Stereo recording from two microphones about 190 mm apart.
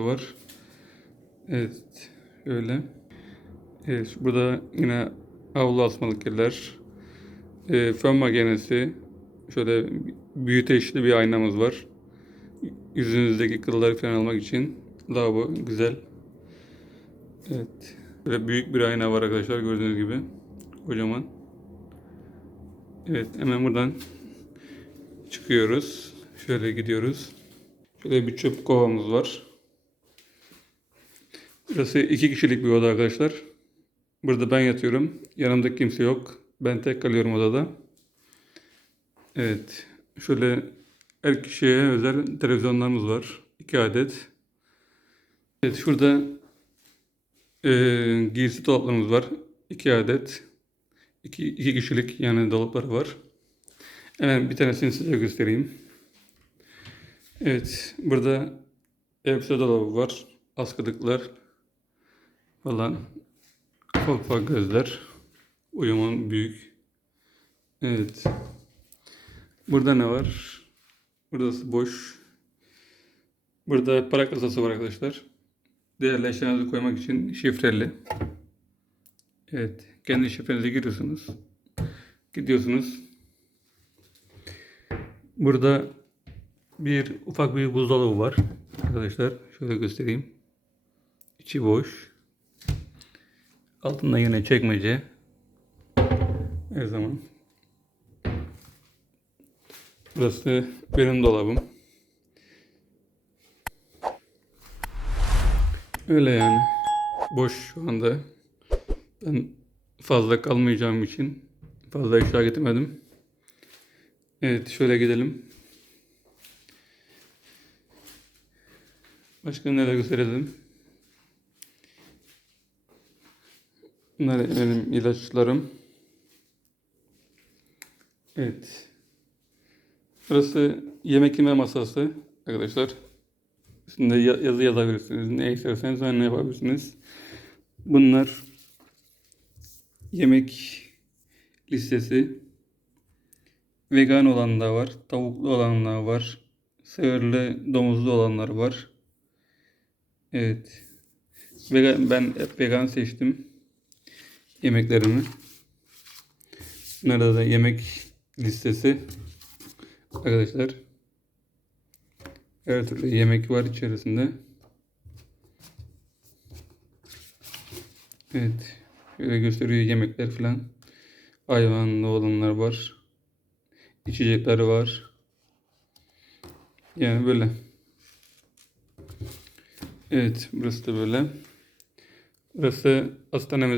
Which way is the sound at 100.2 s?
5° right (ahead or behind).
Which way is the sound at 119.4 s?
Centre (ahead or behind).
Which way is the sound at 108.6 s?
Centre (ahead or behind).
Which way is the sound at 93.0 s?
5° right (ahead or behind).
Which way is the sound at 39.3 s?
5° right (ahead or behind).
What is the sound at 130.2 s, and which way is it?
Speech, 5° right (ahead or behind).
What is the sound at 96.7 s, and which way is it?
Speech, 15° right (ahead or behind).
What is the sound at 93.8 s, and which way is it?
Speech, 5° right (ahead or behind).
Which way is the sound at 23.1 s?
5° left (ahead or behind).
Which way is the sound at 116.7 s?
Centre (ahead or behind).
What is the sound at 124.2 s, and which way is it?
Speech, centre (ahead or behind).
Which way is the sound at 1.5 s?
5° right (ahead or behind).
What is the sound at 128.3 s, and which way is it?
Speech, 20° right (ahead or behind).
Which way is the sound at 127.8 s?
10° right (ahead or behind).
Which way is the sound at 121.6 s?
Centre (ahead or behind).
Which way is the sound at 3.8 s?
5° right (ahead or behind).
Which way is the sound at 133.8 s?
15° right (ahead or behind).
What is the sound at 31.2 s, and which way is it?
Speech, centre (ahead or behind).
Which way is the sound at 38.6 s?
5° right (ahead or behind).